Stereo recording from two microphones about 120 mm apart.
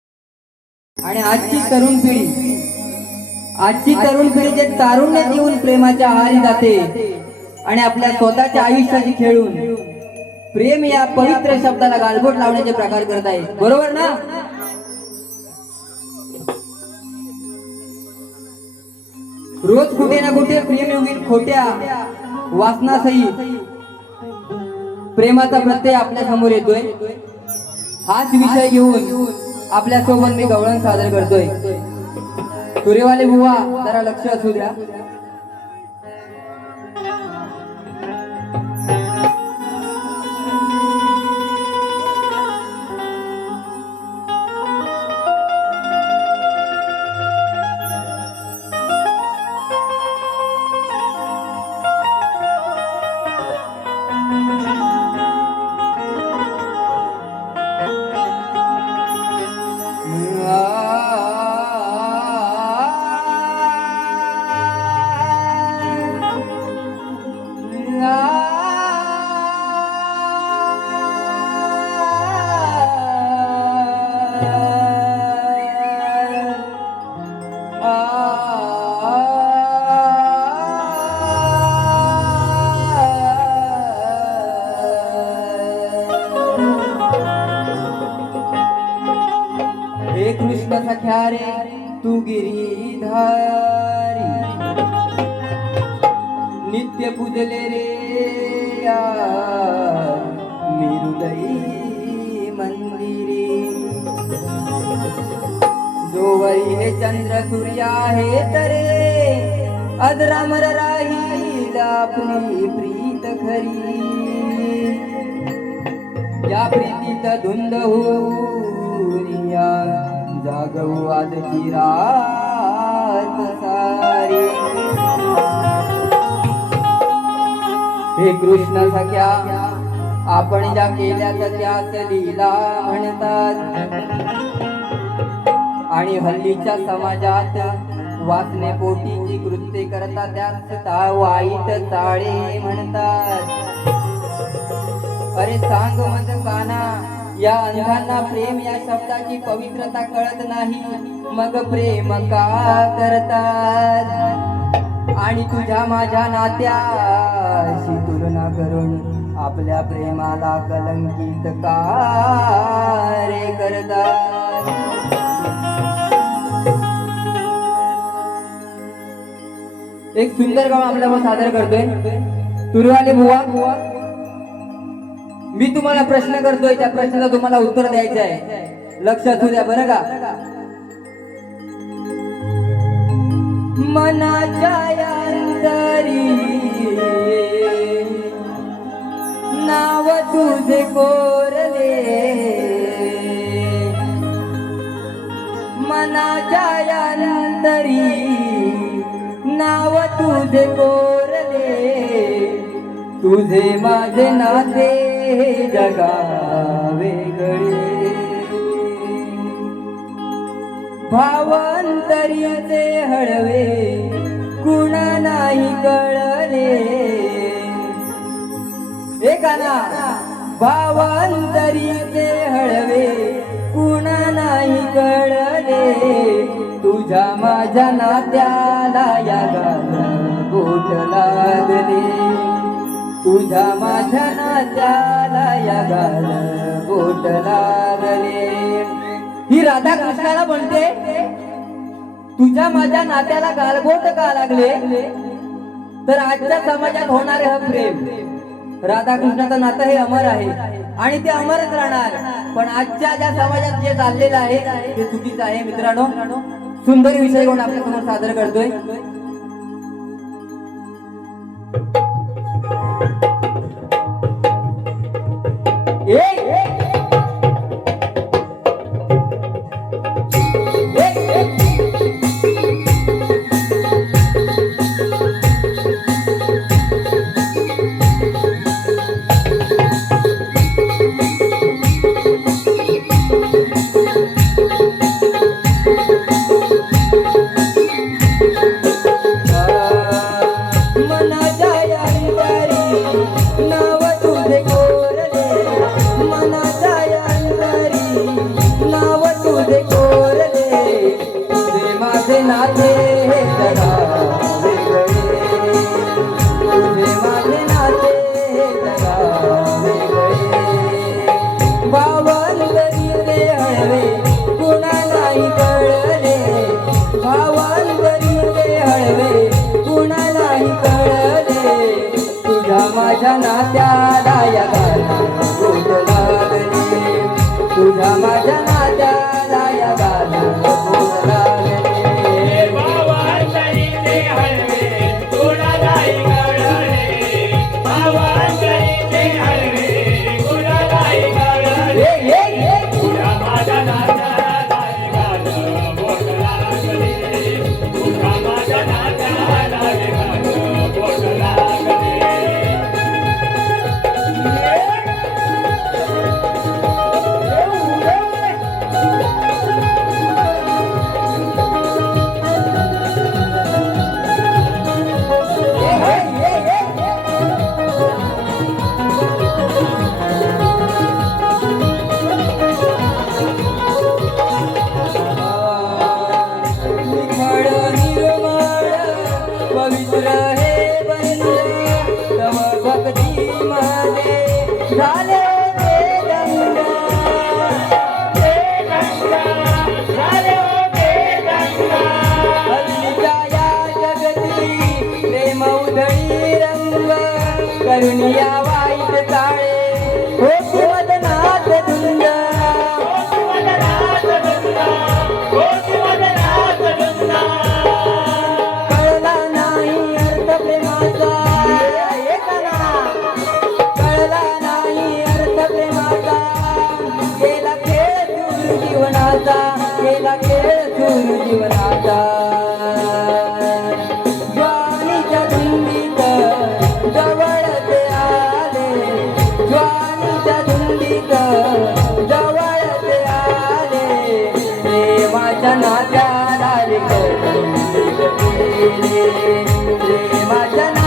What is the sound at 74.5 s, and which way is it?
Music, 90° right.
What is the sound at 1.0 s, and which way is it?
A man's voice, 25° right (ahead or behind).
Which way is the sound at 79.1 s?
35° right (ahead or behind).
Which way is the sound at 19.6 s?
25° right (ahead or behind).